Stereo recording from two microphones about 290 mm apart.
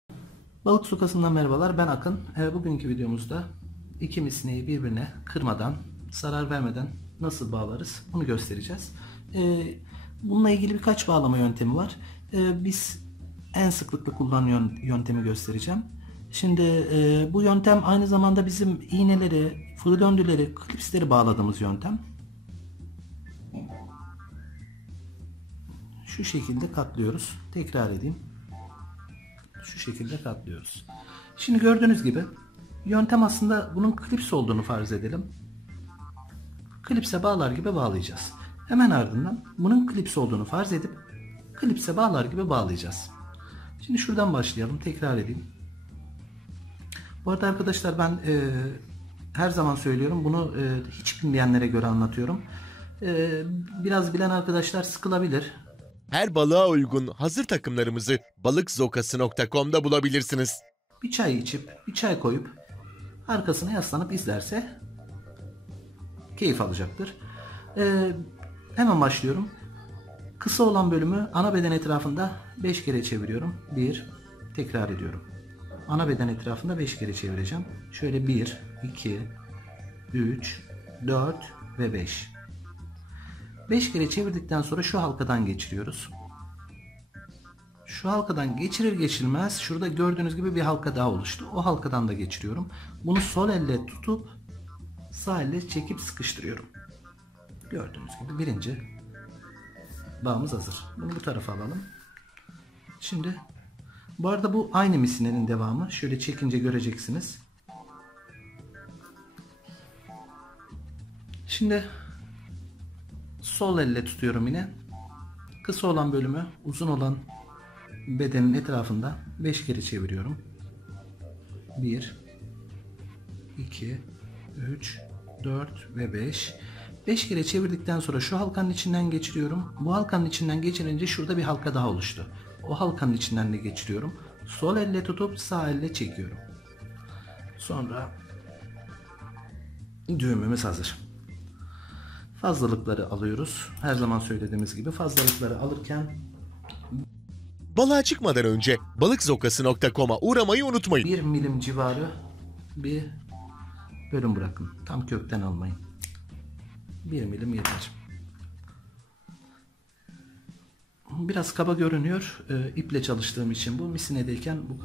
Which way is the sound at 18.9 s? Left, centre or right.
Left.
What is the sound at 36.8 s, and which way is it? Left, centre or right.
Speech, centre.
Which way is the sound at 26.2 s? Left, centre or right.
Centre.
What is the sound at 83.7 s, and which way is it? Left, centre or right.
Speech, centre.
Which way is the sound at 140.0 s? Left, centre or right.
Centre.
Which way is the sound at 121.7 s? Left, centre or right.
Centre.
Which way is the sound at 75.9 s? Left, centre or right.
Centre.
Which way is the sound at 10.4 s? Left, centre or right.
Left.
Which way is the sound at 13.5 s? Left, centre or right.
Left.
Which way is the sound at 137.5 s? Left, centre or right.
Centre.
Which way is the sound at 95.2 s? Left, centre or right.
Centre.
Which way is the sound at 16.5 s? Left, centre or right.
Left.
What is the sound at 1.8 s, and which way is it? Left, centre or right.
Speech, centre.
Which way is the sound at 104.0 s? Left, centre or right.
Centre.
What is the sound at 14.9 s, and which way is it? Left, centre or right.
Speech, left.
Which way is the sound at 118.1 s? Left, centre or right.
Centre.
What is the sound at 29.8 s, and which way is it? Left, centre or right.
Speech, centre.